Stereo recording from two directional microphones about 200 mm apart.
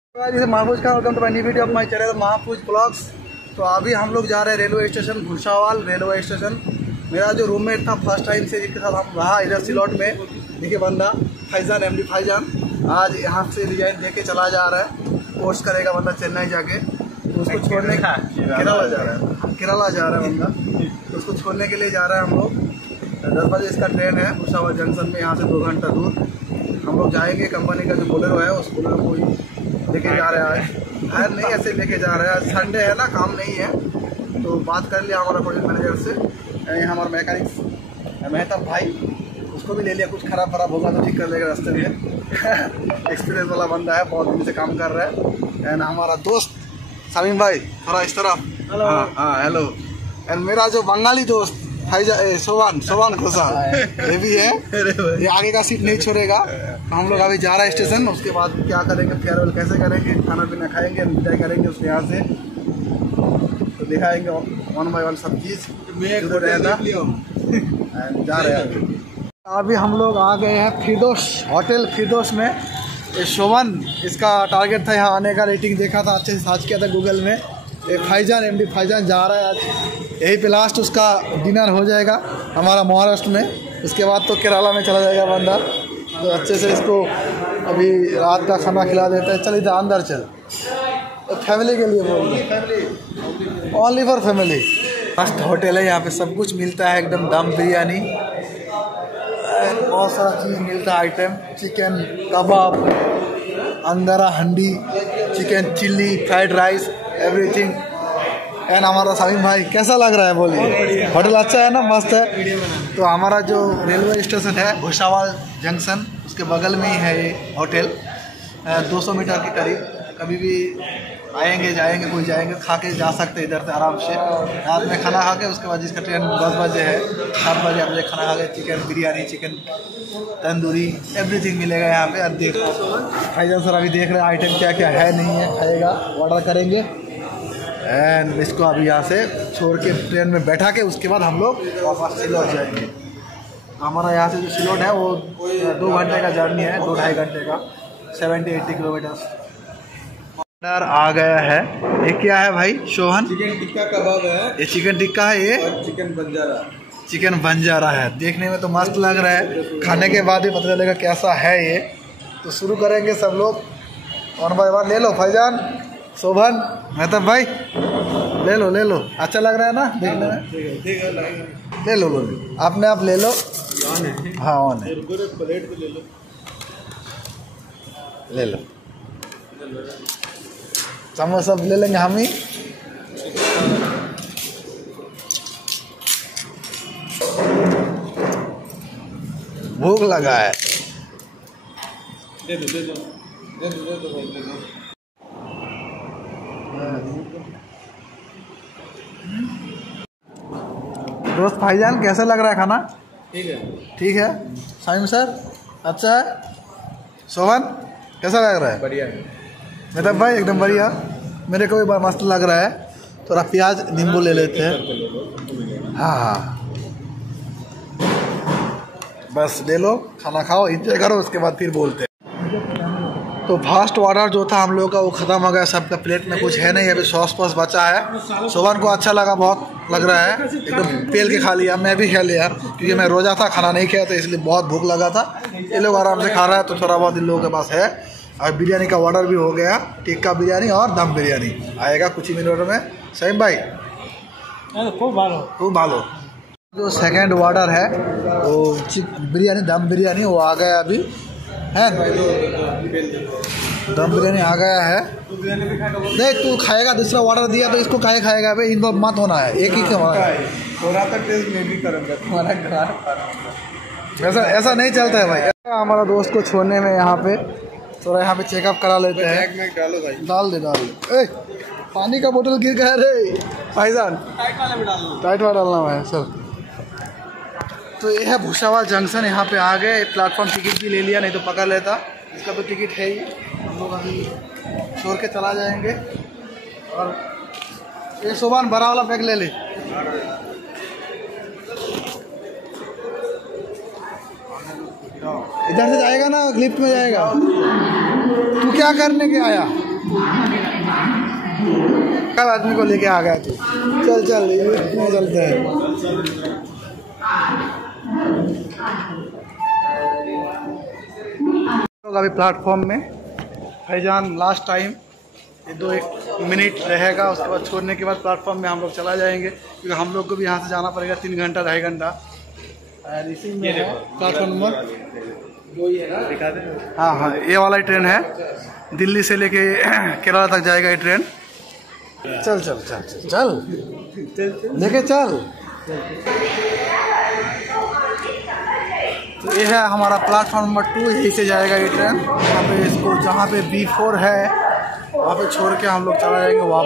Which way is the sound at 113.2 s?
5° right (ahead or behind).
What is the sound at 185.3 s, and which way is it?
Cutlery, 15° right (ahead or behind).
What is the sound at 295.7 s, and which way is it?
A man's voice, 45° left (ahead or behind).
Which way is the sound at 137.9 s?
55° left (ahead or behind).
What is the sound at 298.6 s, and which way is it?
Speech, centre (ahead or behind).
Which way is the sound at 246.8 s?
20° left (ahead or behind).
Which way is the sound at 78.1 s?
45° right (ahead or behind).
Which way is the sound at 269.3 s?
45° right (ahead or behind).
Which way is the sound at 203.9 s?
15° left (ahead or behind).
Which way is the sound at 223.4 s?
Centre (ahead or behind).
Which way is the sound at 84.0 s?
25° right (ahead or behind).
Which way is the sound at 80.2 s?
40° right (ahead or behind).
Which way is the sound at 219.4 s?
Centre (ahead or behind).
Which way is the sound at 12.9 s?
20° left (ahead or behind).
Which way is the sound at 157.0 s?
Centre (ahead or behind).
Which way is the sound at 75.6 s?
35° right (ahead or behind).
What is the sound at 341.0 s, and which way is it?
A man's voice, 10° left (ahead or behind).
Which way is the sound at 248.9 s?
30° left (ahead or behind).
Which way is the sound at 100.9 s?
5° left (ahead or behind).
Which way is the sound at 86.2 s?
Centre (ahead or behind).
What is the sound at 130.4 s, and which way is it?
A man's voice, centre (ahead or behind).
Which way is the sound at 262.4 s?
15° right (ahead or behind).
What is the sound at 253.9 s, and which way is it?
A man's voice, 20° left (ahead or behind).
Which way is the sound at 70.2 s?
25° right (ahead or behind).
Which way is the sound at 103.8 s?
20° right (ahead or behind).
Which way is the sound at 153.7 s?
35° right (ahead or behind).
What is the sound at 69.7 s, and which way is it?
Speech, 15° right (ahead or behind).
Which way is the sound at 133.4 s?
55° left (ahead or behind).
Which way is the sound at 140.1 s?
60° left (ahead or behind).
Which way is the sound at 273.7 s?
15° right (ahead or behind).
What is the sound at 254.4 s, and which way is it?
A man's voice, 25° left (ahead or behind).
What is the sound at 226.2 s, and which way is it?
A man's voice, 15° left (ahead or behind).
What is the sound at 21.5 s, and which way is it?
A man's voice, 15° left (ahead or behind).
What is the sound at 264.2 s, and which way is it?
A man's voice, 10° left (ahead or behind).